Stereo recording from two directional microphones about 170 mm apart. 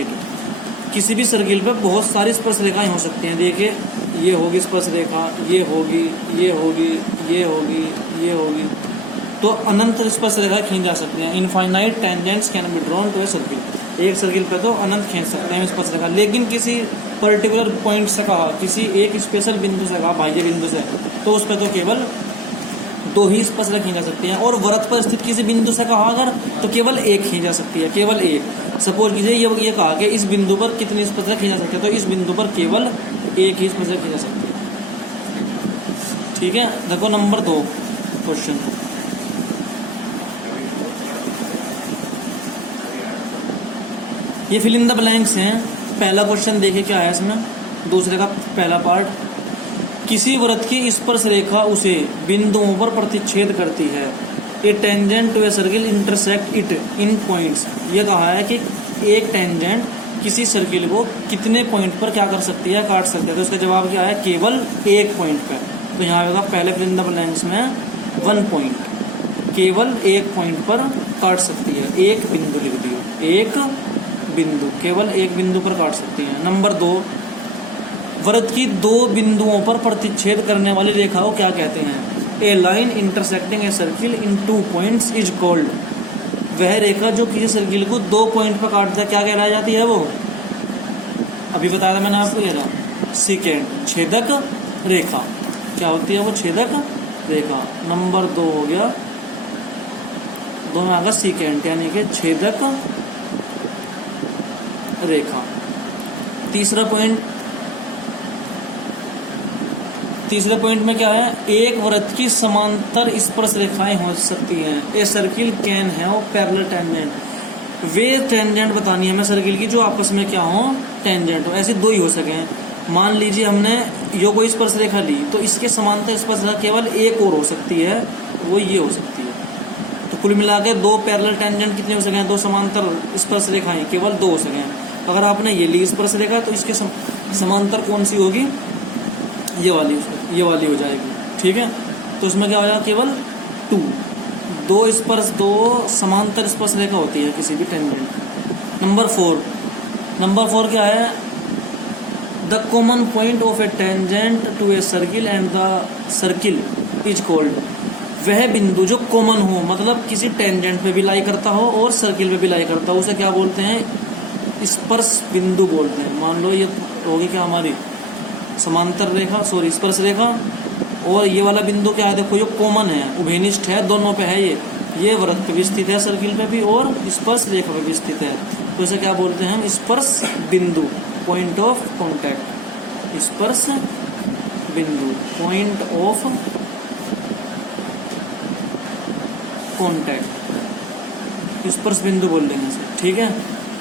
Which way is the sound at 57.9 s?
50° right (ahead or behind).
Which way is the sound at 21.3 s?
45° right (ahead or behind).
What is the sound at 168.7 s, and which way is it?
Speech, 45° right (ahead or behind).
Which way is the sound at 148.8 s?
55° right (ahead or behind).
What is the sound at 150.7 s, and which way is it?
Speech, 50° right (ahead or behind).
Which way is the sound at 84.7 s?
50° right (ahead or behind).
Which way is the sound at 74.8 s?
45° right (ahead or behind).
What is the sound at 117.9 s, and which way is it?
A woman's voice, 45° right (ahead or behind).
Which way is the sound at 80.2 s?
45° right (ahead or behind).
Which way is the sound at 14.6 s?
40° right (ahead or behind).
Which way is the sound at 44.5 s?
45° right (ahead or behind).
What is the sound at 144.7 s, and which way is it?
A man's voice, 50° right (ahead or behind).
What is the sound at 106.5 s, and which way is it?
A man's voice, 50° right (ahead or behind).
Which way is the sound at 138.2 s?
40° right (ahead or behind).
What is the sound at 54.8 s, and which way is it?
Speech, 50° right (ahead or behind).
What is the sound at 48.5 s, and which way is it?
Speech, 45° right (ahead or behind).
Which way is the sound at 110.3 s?
40° right (ahead or behind).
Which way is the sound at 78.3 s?
40° right (ahead or behind).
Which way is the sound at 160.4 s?
45° right (ahead or behind).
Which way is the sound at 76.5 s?
55° right (ahead or behind).